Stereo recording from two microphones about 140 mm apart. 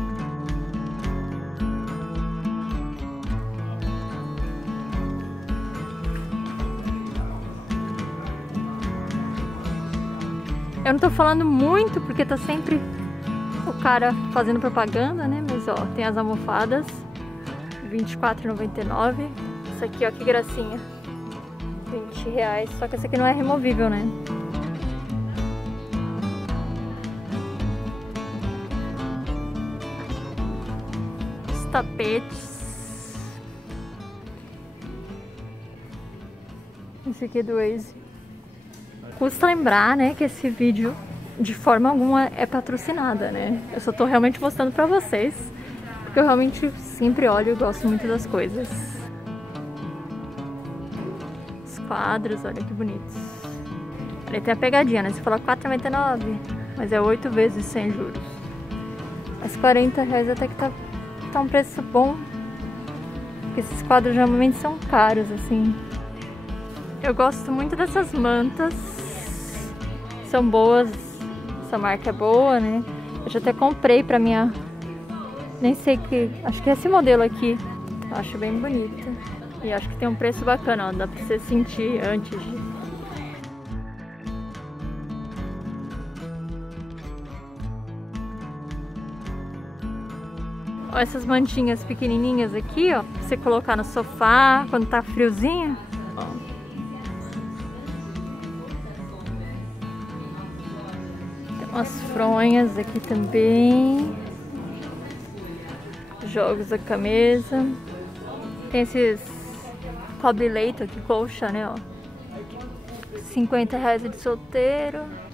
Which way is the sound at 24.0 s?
Centre (ahead or behind).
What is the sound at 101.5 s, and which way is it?
Speech, centre (ahead or behind).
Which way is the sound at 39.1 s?
10° left (ahead or behind).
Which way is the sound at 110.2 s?
Centre (ahead or behind).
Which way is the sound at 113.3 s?
5° right (ahead or behind).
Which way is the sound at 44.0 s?
Centre (ahead or behind).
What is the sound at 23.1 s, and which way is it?
Speech, 20° left (ahead or behind).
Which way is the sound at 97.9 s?
Centre (ahead or behind).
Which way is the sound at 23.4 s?
5° left (ahead or behind).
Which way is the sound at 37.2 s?
10° left (ahead or behind).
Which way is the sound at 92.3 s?
5° left (ahead or behind).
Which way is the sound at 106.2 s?
5° left (ahead or behind).